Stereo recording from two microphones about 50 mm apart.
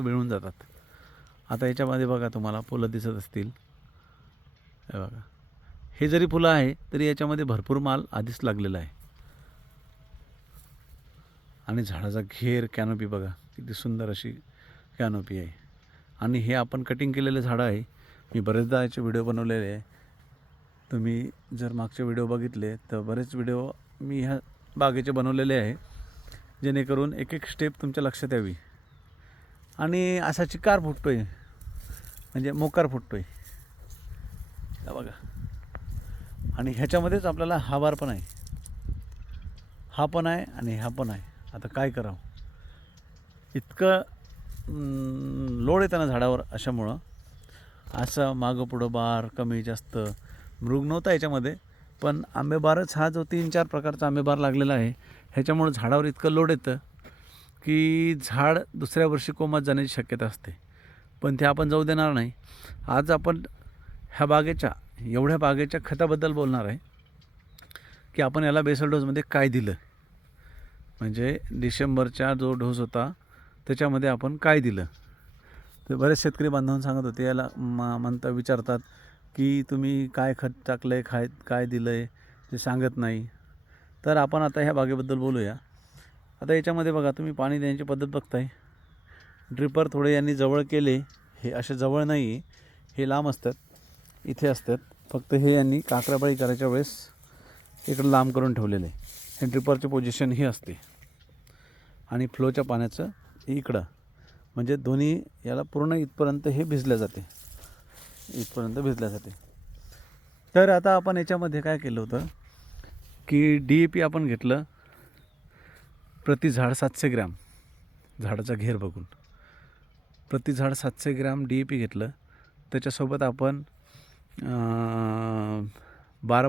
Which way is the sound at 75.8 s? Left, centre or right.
Right.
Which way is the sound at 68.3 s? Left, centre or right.
Centre.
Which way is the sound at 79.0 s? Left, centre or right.
Right.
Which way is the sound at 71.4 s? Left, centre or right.
Centre.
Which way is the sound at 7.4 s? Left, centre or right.
Centre.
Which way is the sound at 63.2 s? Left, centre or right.
Centre.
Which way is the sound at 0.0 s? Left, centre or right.
Centre.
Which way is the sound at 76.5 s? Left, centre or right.
Right.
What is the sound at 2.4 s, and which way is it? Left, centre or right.
Speech, centre.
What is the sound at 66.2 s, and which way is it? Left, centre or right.
Speech, centre.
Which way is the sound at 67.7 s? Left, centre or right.
Centre.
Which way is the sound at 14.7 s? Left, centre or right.
Right.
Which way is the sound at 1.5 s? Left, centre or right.
Right.